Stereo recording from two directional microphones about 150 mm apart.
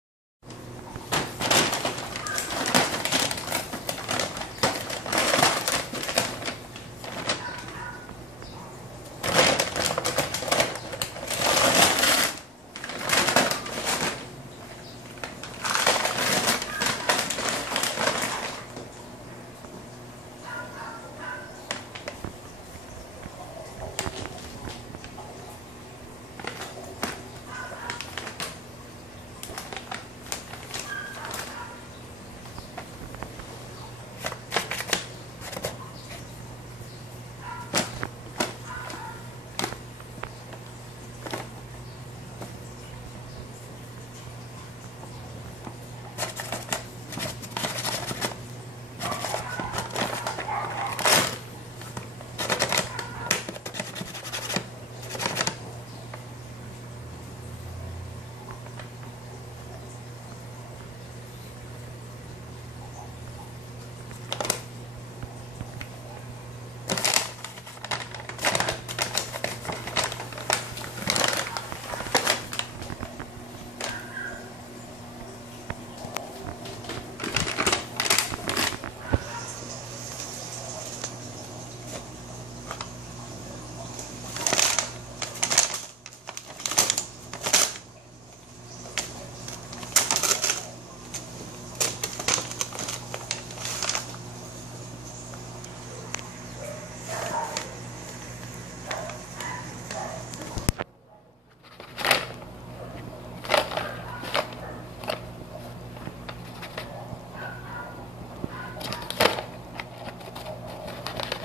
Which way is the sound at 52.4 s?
15° left (ahead or behind).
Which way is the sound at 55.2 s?
20° left (ahead or behind).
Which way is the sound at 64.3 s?
25° left (ahead or behind).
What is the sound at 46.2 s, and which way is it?
Scissors, 15° left (ahead or behind).